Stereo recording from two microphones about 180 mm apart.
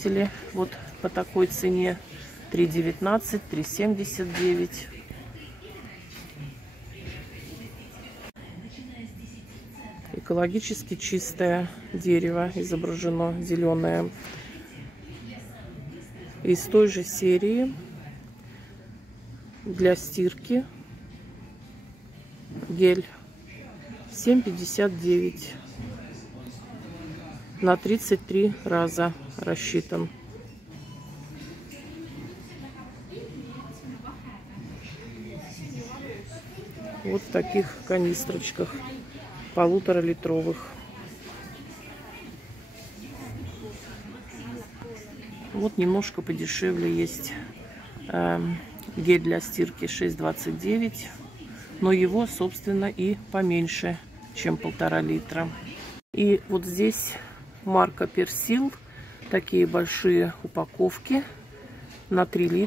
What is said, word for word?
Вот по такой цене три девятнадцать, три семьдесят девять. Экологически чистое дерево изображено, зеленое. Из той же серии для стирки гель семь пятьдесят девять. На тридцать три раза рассчитан. Вот в таких канистрочках полуторалитровых. Вот немножко подешевле есть э, гель для стирки шесть двадцать девять, но его, собственно, и поменьше, чем полтора литра. И вот здесь марка Персил, такие большие упаковки на три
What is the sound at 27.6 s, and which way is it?
A man's voice, 5° left (ahead or behind).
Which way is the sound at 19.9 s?
20° left (ahead or behind).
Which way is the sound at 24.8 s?
5° left (ahead or behind).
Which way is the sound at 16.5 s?
15° left (ahead or behind).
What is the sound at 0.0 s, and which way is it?
Speech, 5° left (ahead or behind).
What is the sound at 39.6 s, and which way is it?
A man's voice, 5° left (ahead or behind).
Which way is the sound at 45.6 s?
5° left (ahead or behind).